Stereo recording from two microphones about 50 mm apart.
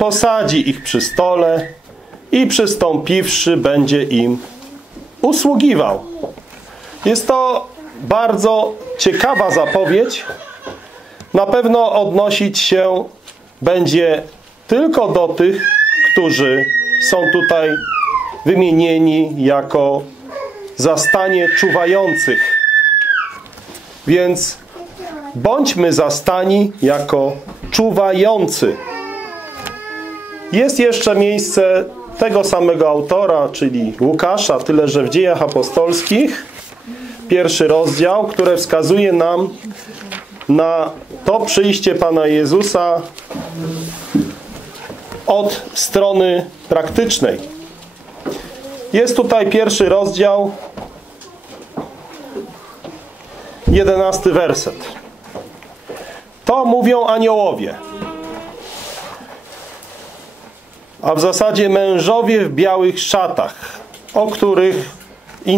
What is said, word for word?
posadzi ich przy stole i przystąpiwszy będzie im usługiwał. Jest to bardzo ciekawa zapowiedź. Na pewno odnosić się będzie tylko do tych, którzy są tutaj wymienieni jako zastanie czuwających. Więc bądźmy zastani jako czuwający. Jest jeszcze miejsce tego samego autora, czyli Łukasza, tyle że w Dziejach Apostolskich, pierwszy rozdział, które wskazuje nam na to przyjście Pana Jezusa od strony praktycznej. Jest tutaj pierwszy rozdział, jedenasty werset. To mówią aniołowie, a w zasadzie mężowie w białych szatach, o których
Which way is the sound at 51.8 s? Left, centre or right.
Right.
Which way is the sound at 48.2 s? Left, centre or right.
Right.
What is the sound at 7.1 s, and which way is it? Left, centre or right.
A man's voice, centre.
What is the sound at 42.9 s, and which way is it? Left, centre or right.
Speech, right.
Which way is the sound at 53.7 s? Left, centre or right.
Centre.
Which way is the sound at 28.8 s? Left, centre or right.
Right.